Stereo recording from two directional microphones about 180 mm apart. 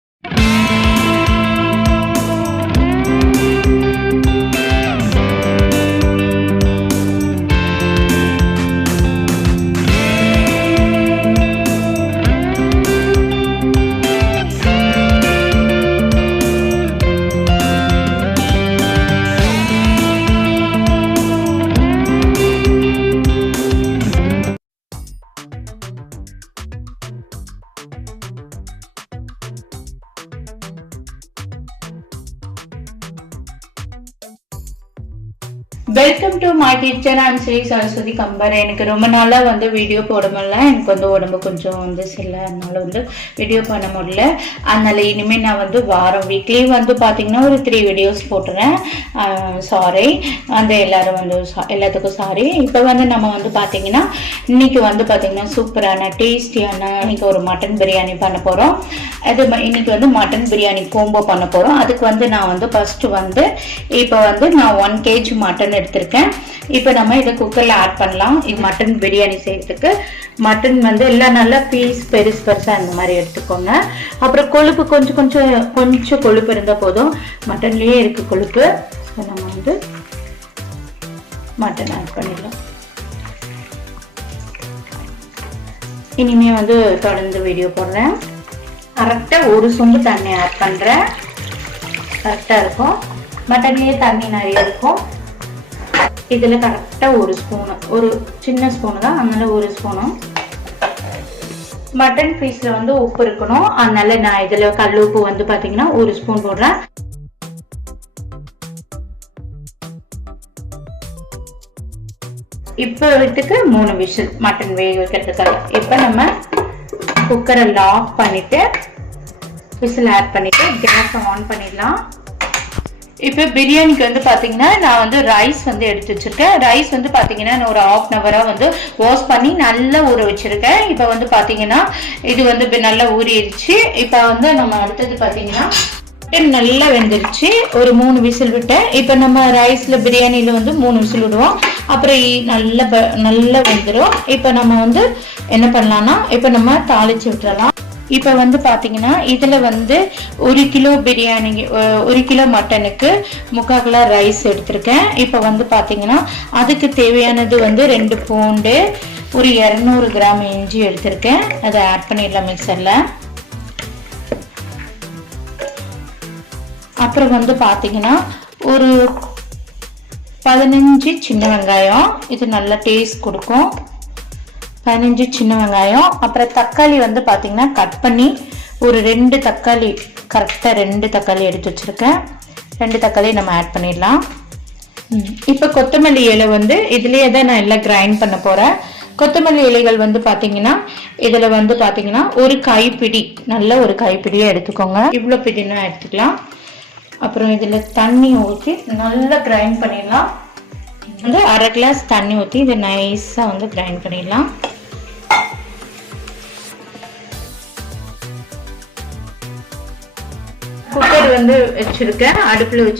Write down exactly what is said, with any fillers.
Welcome to my kitchen. I'm Sri Saraswati Kambar. எனக்கு ரொம்ப நாளாக வந்து வீடியோ போட முடியல. எனக்கு வந்து உடம்பு கொஞ்சம் வந்து சில அதனால வந்து வீடியோ பண்ண முடியல. அதனால இனிமேல் நான் வந்து வாரம் வீக்லி வந்து பார்த்தீங்கன்னா ஒரு த்ரீ வீடியோஸ் போட்டுறேன். சாரி வந்து எல்லாரும் வந்து எல்லாத்துக்கும் சாரி. இப்போ வந்து நம்ம வந்து பார்த்தீங்கன்னா இன்னைக்கு வந்து பார்த்தீங்கன்னா சூப்பரான டேஸ்டியான இன்னைக்கு ஒரு மட்டன் பிரியாணி பண்ண போகிறோம். அது இன்னைக்கு வந்து மட்டன் பிரியாணி கோம்போ பண்ண போகிறோம். அதுக்கு வந்து நான் வந்து ஃபஸ்ட்டு வந்து இப்போ வந்து நான் ஒன் கேஜி மட்டன் எடுத்திருக்கேன். இப்போ நம்ம இதை குக்கர்ல ஆட் பண்ணலாம். இது மட்டன் பிரியாணி செய்யறதுக்கு மட்டன் வந்து எல்லாம் நல்லா பீஸ் பெருசு பெருசா அந்த மாதிரி எடுத்துக்கோங்க. அப்புறம் கொழுப்பு கொஞ்சம் கொஞ்சம் கொஞ்சம் கொழுப்பு இருந்தா போதும். மட்டன்லயே இருக்கு கொழுப்பு. நம்ம வந்து மட்டன் ஆட் பண்ணிடலாம். இனிமே வந்து தொடர்ந்து வீடியோ போடுறேன். கரெக்டா ஒரு சொம்பு தண்ணி ஆட் பண்றேன். கரெக்டா இருக்கும். மட்டன்லயே தண்ணி நிறைய இருக்கும். இதுல கரெக்டா ஒரு ஸ்பூனு, ஒரு சின்ன ஸ்பூனு தான், அதனால ஒரு ஸ்பூனும். மட்டன் பீஸ்ல வந்து உப்பு இருக்கணும். அதனால நான் இதுல கல் உப்பு வந்து பாத்தீங்கன்னா ஒரு ஸ்பூன் போடுறேன். இப்ப இதுக்கு மூணு விசில் மட்டன் வேக வைக்கிறதுக்காக. இப்ப நம்ம குக்கரை லாக் பண்ணிட்டு விசில் ஆட் பண்ணிட்டு கேஸ் ஆன் பண்ணிடலாம். இப்போ பிரியாணிக்கு வந்து பார்த்தீங்கன்னா நான் வந்து ரைஸ் வந்து எடுத்து வச்சிருக்கேன். ரைஸ் வந்து பார்த்தீங்கன்னா நான் ஒரு ஹாஃப் அன் ஹவராக வந்து வாஷ் பண்ணி நல்லா ஊற வச்சிருக்கேன். இப்போ வந்து பார்த்தீங்கன்னா இது வந்து நல்லா ஊறிடுச்சு. இப்போ வந்து நம்ம அடுத்தது பார்த்தீங்கன்னா நல்லா வெந்துருச்சு. ஒரு மூணு விசில் விட்டேன். இப்போ நம்ம ரைஸ்ல பிரியாணியில வந்து மூணு விசில் விடுவோம். அப்புறம் நல்லா நல்லா வெந்துடும். இப்போ நம்ம வந்து என்ன பண்ணலாம்னா இப்போ நம்ம தாளிச்சு விட்டுறலாம். இப்போ வந்து பார்த்தீங்கன்னா இதில் வந்து ஒரு கிலோ பிரியாணி ஒரு கிலோ மட்டனுக்கு முக்கால் கிலோ ரைஸ் எடுத்திருக்கேன். இப்போ வந்து பார்த்தீங்கன்னா அதுக்கு தேவையானது வந்து ரெண்டு பூண்டு, ஒரு இரநூறு கிராம் இஞ்சி எடுத்திருக்கேன். அதை ஆட் பண்ணிடலாம் மிக்சரில். அப்புறம் வந்து பார்த்தீங்கன்னா ஒரு பதினஞ்சு சின்ன வெங்காயம். இது நல்ல டேஸ்ட் கொடுக்கும். பதினஞ்சு சின்ன வெங்காயம். அப்புறம் தக்காளி வந்து பார்த்தீங்கன்னா கட் பண்ணி ஒரு ரெண்டு தக்காளி, கரெக்டாக ரெண்டு தக்காளி எடுத்து வச்சுருக்கேன். ரெண்டு தக்காளி நம்ம ஆட் பண்ணிடலாம். இப்போ கொத்தமல்லி இலை வந்து இதுலேயே தான் நான் எல்லாம் கிரைண்ட் பண்ண போகிறேன். கொத்தமல்லி இலைகள் வந்து பார்த்தீங்கன்னா இதில் வந்து பார்த்தீங்கன்னா ஒரு கைப்பிடி, நல்ல ஒரு கைப்பிடியை எடுத்துக்கோங்க. இவ்வளோ பிடினா எடுத்துக்கலாம். அப்புறம் இதில் தண்ணி ஊற்றி நல்லா கிரைண்ட் பண்ணிடலாம். வந்து அரை கிளாஸ் தண்ணி ஊற்றி இதை நைஸாக வந்து கிரைண்ட் பண்ணிடலாம். குக்கர் வந்து வச்சிருக்கேன். அடுப்பில் வச்சு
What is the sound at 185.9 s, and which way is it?
A woman's voice, 40° left (ahead or behind).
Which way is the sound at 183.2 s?
25° left (ahead or behind).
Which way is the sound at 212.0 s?
55° left (ahead or behind).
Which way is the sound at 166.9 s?
35° left (ahead or behind).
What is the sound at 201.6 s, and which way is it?
A woman's voice, 40° left (ahead or behind).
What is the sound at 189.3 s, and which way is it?
A woman's voice, 25° left (ahead or behind).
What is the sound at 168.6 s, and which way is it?
Speech, centre (ahead or behind).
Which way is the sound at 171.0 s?
35° left (ahead or behind).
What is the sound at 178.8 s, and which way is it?
A woman's voice, 30° left (ahead or behind).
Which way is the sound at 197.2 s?
40° left (ahead or behind).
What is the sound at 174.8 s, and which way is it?
A woman's voice, 35° left (ahead or behind).